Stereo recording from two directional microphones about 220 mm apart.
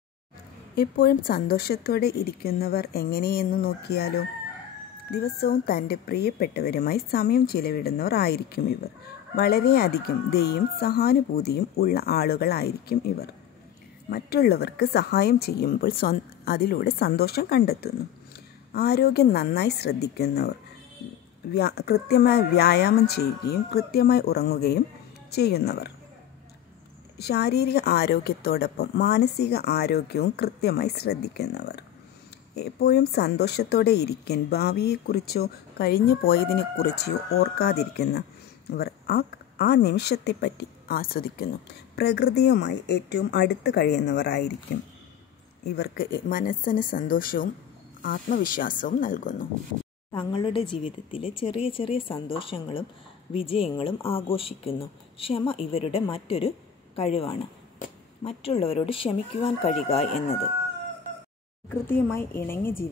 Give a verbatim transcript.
എപ്പോഴും സന്തോഷത്തോടെ ഇരിക്കുന്നവർ എങ്ങനെയെന്ന് നോക്കിയാലോ? ദിവസവും തൻ്റെ പ്രിയപ്പെട്ടവരുമായി സമയം ചിലവിടുന്നവർ ആയിരിക്കും ഇവർ. വളരെയധികം ദയയും സഹാനുഭൂതിയും ഉള്ള ആളുകളായിരിക്കും ഇവർ. മറ്റുള്ളവർക്ക് സഹായം ചെയ്യുമ്പോൾ സ്വ അതിലൂടെ സന്തോഷം കണ്ടെത്തുന്നു. ആരോഗ്യം നന്നായി ശ്രദ്ധിക്കുന്നവർ വ്യാ കൃത്യമായി വ്യായാമം ചെയ്യുകയും കൃത്യമായി ഉറങ്ങുകയും ചെയ്യുന്നവർ. ശാരീരിക ആരോഗ്യത്തോടൊപ്പം മാനസിക ആരോഗ്യവും കൃത്യമായി ശ്രദ്ധിക്കുന്നവർ. എപ്പോഴും സന്തോഷത്തോടെ ഇരിക്കാൻ ഭാവിയെക്കുറിച്ചോ കഴിഞ്ഞു പോയതിനെക്കുറിച്ചോ ഓർക്കാതിരിക്കുന്നവർ ആ ആ നിമിഷത്തെപ്പറ്റി ആസ്വദിക്കുന്നു. പ്രകൃതിയുമായി ഏറ്റവും അടുത്ത് കഴിയുന്നവരായിരിക്കും. ഇവർക്ക് മനസ്സിന് സന്തോഷവും ആത്മവിശ്വാസവും നൽകുന്നു. തങ്ങളുടെ ജീവിതത്തിലെ ചെറിയ ചെറിയ സന്തോഷങ്ങളും വിജയങ്ങളും ആഘോഷിക്കുന്നു. ക്ഷമ ഇവരുടെ മറ്റൊരു കഴിവാണ്. മറ്റുള്ളവരോട് ക്ഷമിക്കുവാൻ കഴിയുക എന്നത്. പ്രകൃതിയുമായി ഇണങ്ങി ജീവി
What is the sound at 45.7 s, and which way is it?
Speech, 45° left (ahead or behind).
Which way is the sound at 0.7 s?
40° left (ahead or behind).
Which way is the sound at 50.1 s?
25° left (ahead or behind).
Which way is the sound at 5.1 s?
45° left (ahead or behind).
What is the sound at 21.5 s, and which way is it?
A woman's voice, 45° left (ahead or behind).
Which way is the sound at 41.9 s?
50° left (ahead or behind).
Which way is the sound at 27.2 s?
45° left (ahead or behind).